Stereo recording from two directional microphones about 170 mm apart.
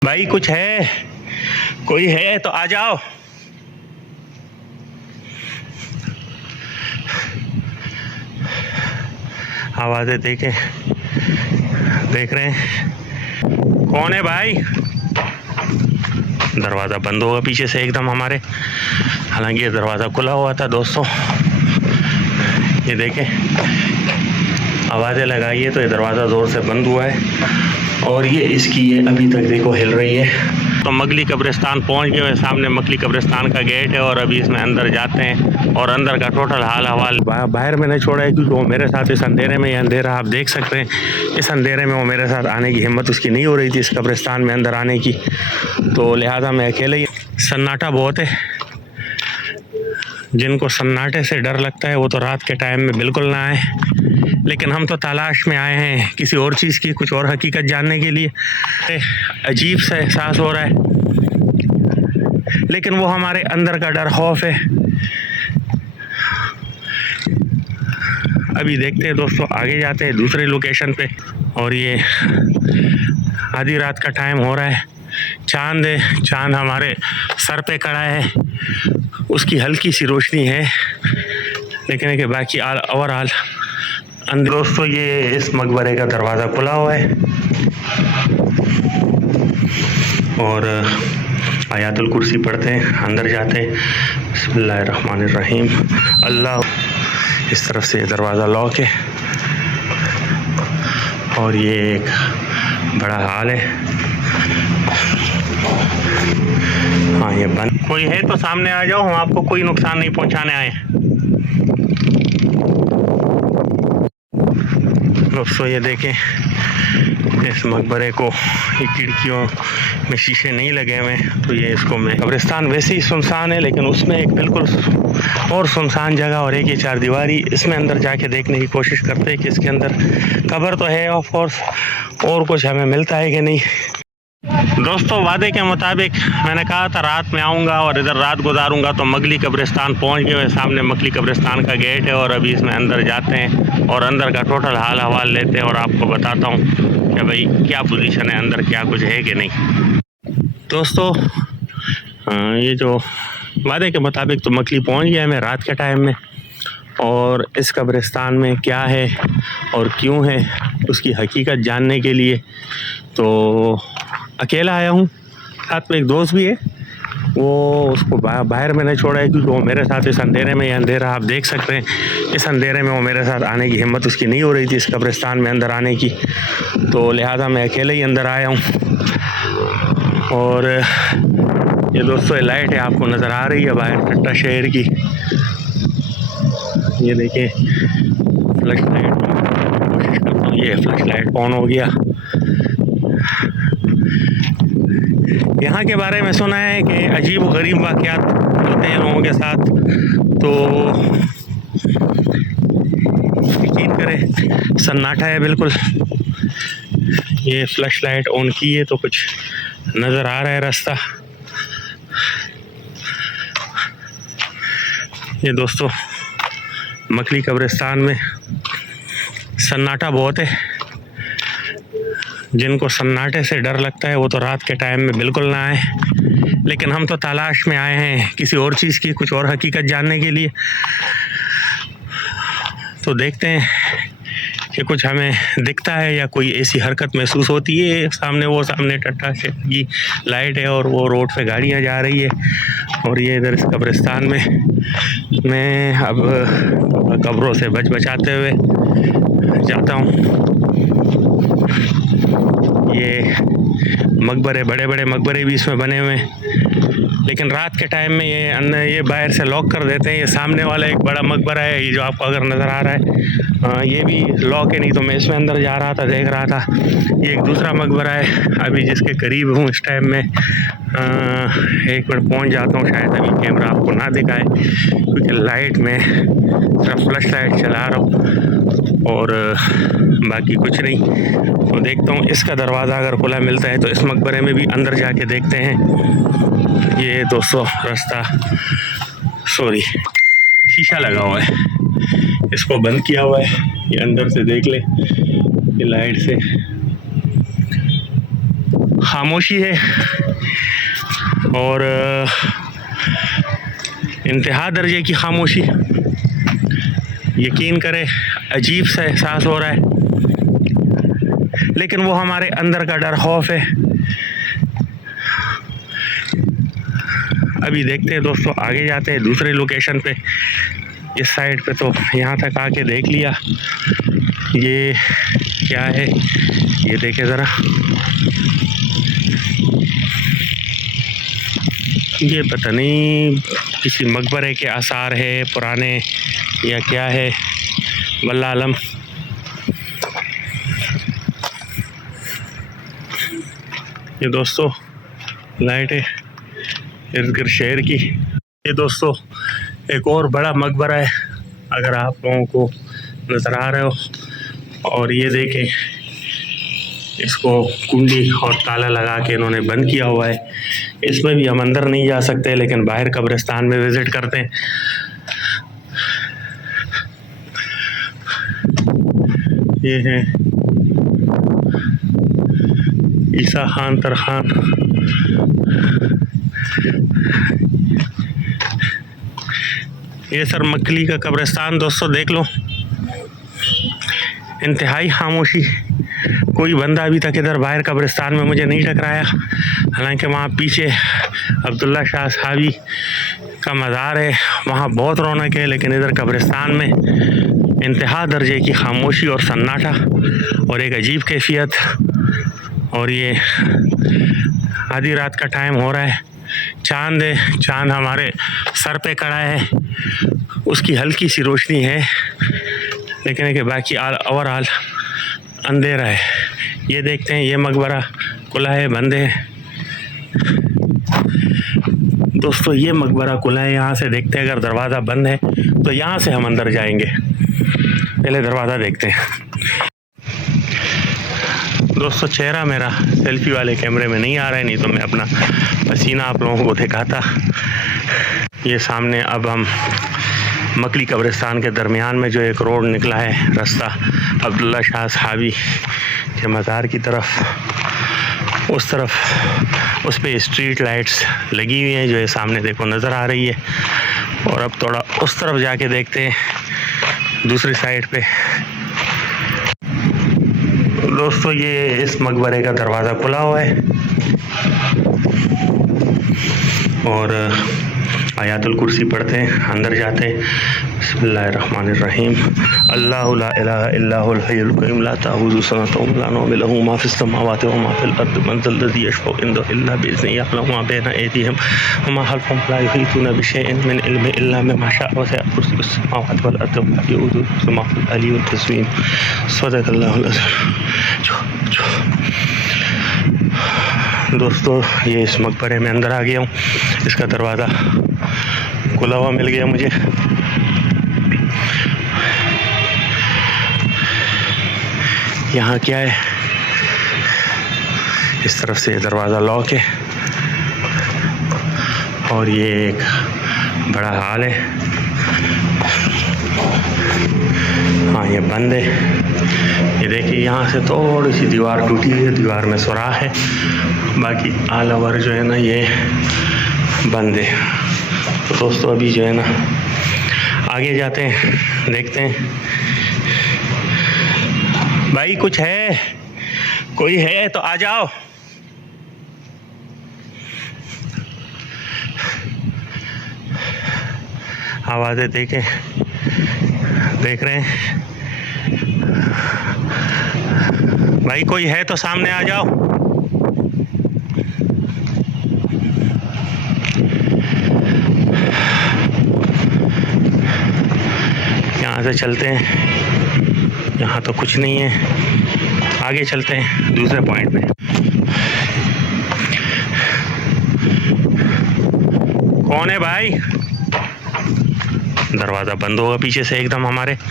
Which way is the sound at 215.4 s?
5° right (ahead or behind).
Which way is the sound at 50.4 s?
Centre (ahead or behind).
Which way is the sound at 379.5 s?
Centre (ahead or behind).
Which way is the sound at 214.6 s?
15° right (ahead or behind).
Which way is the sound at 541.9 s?
10° left (ahead or behind).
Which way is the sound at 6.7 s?
15° left (ahead or behind).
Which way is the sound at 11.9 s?
20° left (ahead or behind).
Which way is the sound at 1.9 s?
60° left (ahead or behind).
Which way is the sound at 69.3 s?
15° right (ahead or behind).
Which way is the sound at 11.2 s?
20° left (ahead or behind).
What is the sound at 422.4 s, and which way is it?
Speech, 5° left (ahead or behind).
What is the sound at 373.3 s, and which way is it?
Speech, 5° right (ahead or behind).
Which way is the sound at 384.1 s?
5° right (ahead or behind).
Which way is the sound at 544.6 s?
15° left (ahead or behind).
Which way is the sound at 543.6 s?
25° left (ahead or behind).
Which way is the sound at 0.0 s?
25° left (ahead or behind).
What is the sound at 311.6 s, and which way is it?
A man's voice, 20° right (ahead or behind).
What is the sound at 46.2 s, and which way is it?
A man's voice, 25° right (ahead or behind).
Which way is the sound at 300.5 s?
10° right (ahead or behind).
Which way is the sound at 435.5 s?
10° left (ahead or behind).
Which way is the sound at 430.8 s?
Centre (ahead or behind).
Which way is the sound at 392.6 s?
Centre (ahead or behind).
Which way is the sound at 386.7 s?
5° right (ahead or behind).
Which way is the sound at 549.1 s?
15° left (ahead or behind).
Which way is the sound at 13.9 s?
5° left (ahead or behind).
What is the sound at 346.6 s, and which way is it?
Speech, centre (ahead or behind).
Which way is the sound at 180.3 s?
Centre (ahead or behind).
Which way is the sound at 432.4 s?
Centre (ahead or behind).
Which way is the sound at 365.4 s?
Centre (ahead or behind).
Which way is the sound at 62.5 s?
20° right (ahead or behind).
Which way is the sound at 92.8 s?
5° left (ahead or behind).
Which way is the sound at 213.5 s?
5° right (ahead or behind).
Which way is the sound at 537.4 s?
30° left (ahead or behind).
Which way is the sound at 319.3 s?
Centre (ahead or behind).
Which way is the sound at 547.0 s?
20° left (ahead or behind).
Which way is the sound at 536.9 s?
60° left (ahead or behind).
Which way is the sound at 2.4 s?
30° left (ahead or behind).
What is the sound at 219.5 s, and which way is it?
Speech, 5° right (ahead or behind).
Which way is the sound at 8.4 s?
25° left (ahead or behind).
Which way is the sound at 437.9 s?
10° left (ahead or behind).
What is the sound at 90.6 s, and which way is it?
Speech, 5° left (ahead or behind).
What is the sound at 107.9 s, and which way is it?
Speech, centre (ahead or behind).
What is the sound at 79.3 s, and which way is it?
Speech, centre (ahead or behind).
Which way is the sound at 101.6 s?
Centre (ahead or behind).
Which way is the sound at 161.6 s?
5° left (ahead or behind).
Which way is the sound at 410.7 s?
Centre (ahead or behind).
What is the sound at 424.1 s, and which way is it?
Speech, 5° left (ahead or behind).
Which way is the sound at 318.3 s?
15° right (ahead or behind).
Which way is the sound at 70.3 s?
Centre (ahead or behind).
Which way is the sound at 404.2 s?
Centre (ahead or behind).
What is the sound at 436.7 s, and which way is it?
Speech, 5° left (ahead or behind).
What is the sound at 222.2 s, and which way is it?
Speech, 5° left (ahead or behind).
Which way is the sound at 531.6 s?
20° left (ahead or behind).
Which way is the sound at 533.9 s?
25° left (ahead or behind).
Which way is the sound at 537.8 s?
10° left (ahead or behind).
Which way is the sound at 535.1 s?
25° left (ahead or behind).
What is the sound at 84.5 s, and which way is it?
A man's voice, 15° left (ahead or behind).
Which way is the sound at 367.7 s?
5° left (ahead or behind).